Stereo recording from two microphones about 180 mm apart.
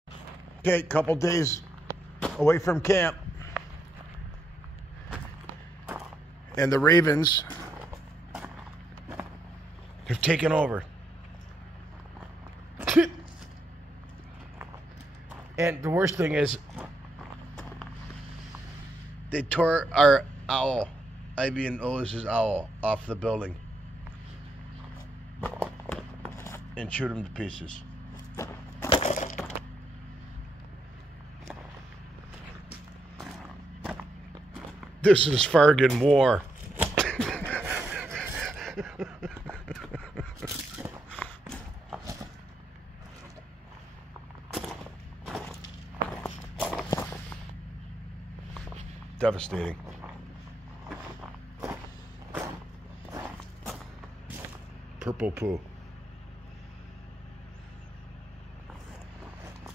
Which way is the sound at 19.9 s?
5° left (ahead or behind).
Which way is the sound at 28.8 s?
30° left (ahead or behind).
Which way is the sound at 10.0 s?
5° right (ahead or behind).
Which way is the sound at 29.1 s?
45° left (ahead or behind).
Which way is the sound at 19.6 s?
10° right (ahead or behind).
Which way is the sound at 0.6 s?
10° left (ahead or behind).